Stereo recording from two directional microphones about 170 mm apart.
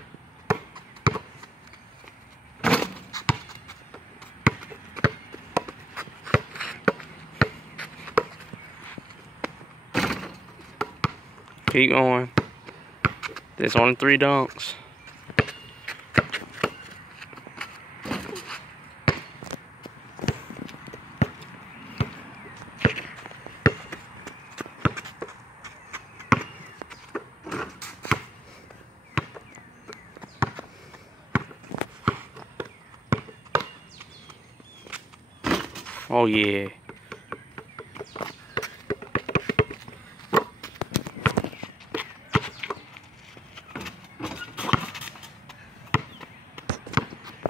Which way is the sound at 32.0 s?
10° right (ahead or behind).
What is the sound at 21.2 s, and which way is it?
Chop, 40° left (ahead or behind).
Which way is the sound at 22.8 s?
45° left (ahead or behind).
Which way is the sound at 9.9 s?
Centre (ahead or behind).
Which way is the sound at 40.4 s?
10° left (ahead or behind).